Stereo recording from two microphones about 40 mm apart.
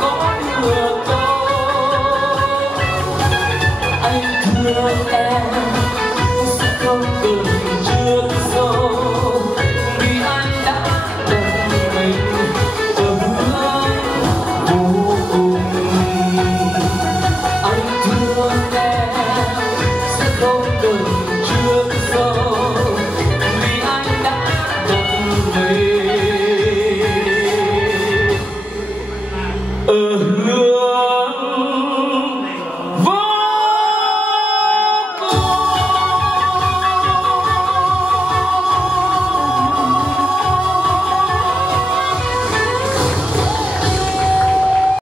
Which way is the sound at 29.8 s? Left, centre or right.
Right.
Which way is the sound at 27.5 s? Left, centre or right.
Centre.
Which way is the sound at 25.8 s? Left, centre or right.
Centre.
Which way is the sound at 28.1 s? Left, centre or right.
Centre.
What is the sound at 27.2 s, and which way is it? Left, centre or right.
Music, centre.